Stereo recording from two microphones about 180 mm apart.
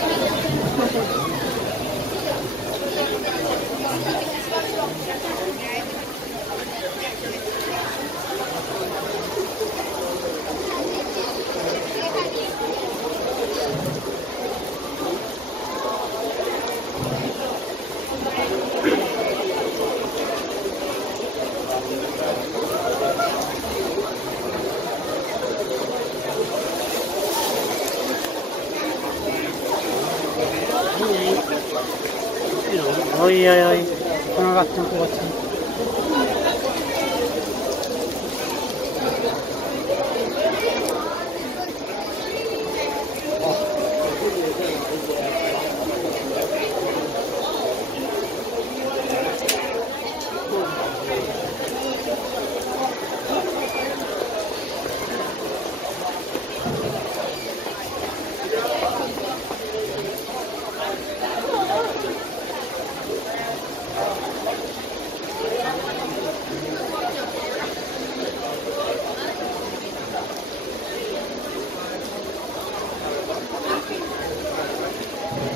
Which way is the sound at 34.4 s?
20° left (ahead or behind).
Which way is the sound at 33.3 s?
5° left (ahead or behind).